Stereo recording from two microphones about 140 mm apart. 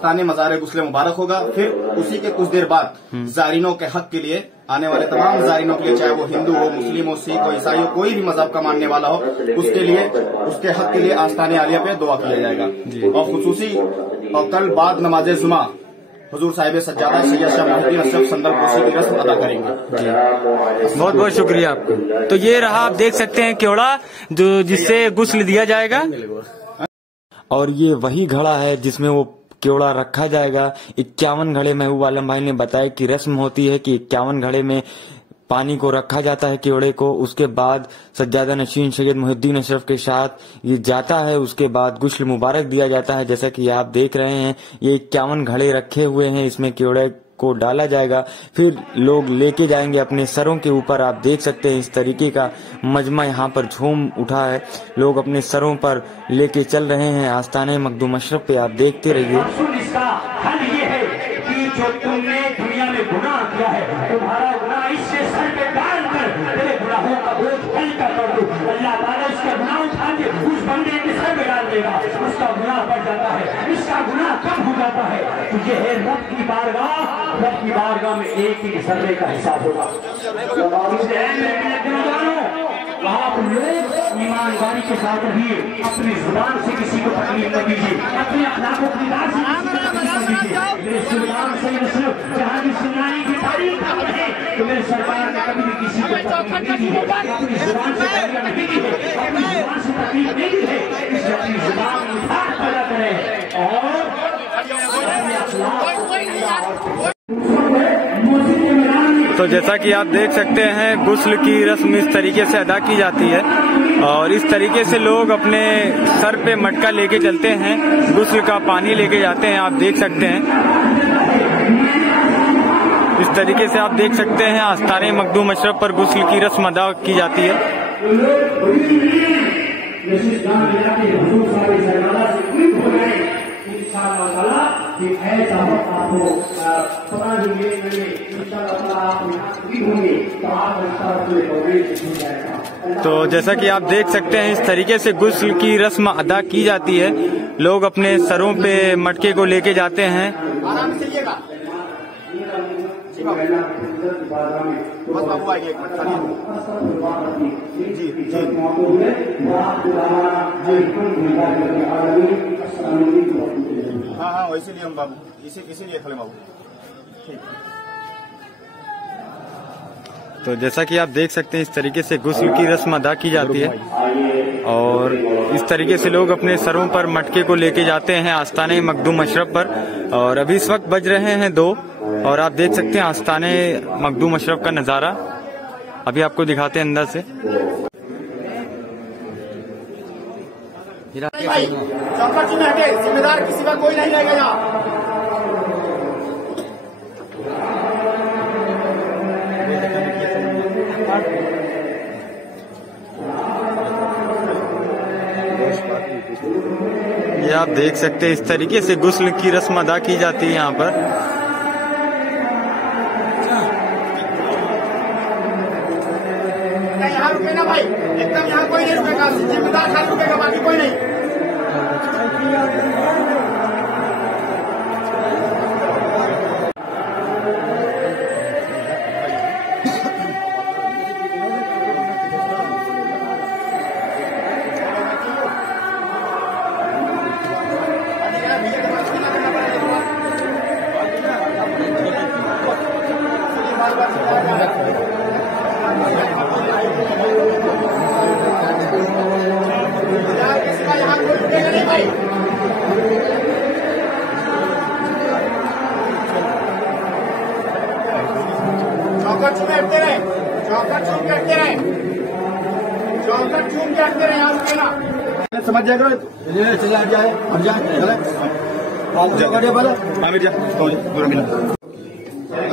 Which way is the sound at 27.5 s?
35° left (ahead or behind).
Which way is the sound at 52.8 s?
10° left (ahead or behind).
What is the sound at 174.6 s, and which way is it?
Speech, 10° left (ahead or behind).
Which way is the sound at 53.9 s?
5° left (ahead or behind).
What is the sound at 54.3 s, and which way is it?
A man's voice, 25° left (ahead or behind).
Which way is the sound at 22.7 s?
Centre (ahead or behind).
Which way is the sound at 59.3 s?
5° right (ahead or behind).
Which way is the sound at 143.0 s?
Centre (ahead or behind).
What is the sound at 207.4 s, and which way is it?
A man's voice, centre (ahead or behind).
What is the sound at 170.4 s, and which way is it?
Speech, centre (ahead or behind).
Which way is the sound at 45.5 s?
35° left (ahead or behind).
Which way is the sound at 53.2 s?
30° left (ahead or behind).